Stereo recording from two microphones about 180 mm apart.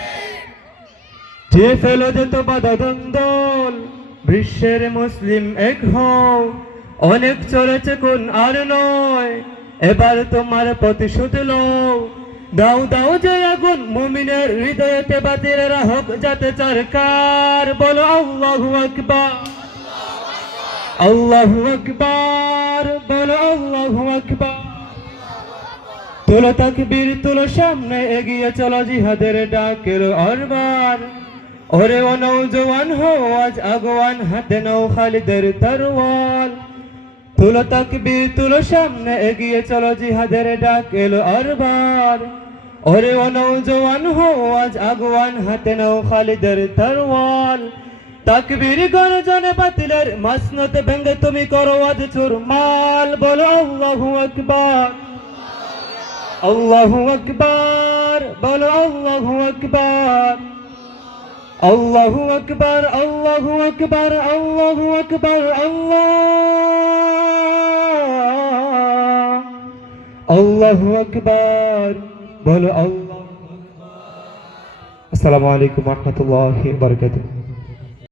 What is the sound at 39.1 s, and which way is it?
A man's voice, 45° left (ahead or behind).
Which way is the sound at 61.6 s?
40° left (ahead or behind).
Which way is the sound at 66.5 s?
40° left (ahead or behind).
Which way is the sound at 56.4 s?
45° left (ahead or behind).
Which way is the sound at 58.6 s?
40° left (ahead or behind).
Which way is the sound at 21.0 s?
40° left (ahead or behind).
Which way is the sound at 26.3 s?
45° left (ahead or behind).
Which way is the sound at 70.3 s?
35° left (ahead or behind).